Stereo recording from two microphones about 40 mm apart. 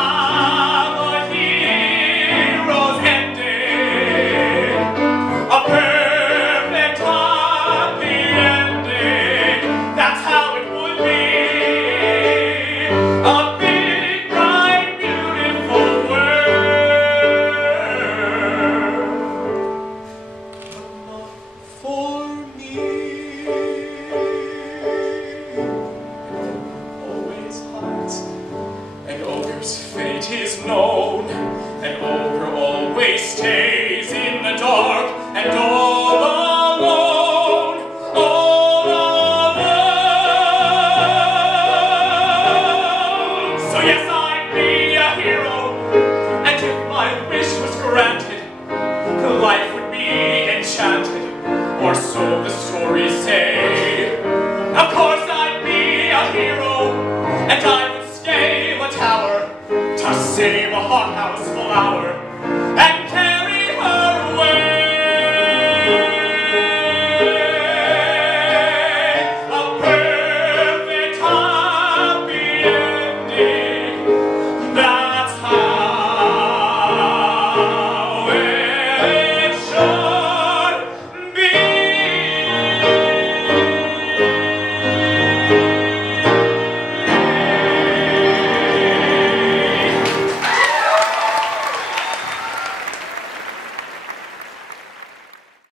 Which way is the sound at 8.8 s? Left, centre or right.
Centre.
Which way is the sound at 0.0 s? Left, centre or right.
Centre.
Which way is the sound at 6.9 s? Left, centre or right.
Centre.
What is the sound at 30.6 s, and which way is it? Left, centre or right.
Music, centre.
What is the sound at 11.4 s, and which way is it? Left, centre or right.
Music, centre.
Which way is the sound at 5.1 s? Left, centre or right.
Centre.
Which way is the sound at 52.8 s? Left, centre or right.
Centre.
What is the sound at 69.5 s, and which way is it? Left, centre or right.
Opera, centre.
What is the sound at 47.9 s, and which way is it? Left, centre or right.
Music, centre.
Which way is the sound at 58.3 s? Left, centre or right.
Centre.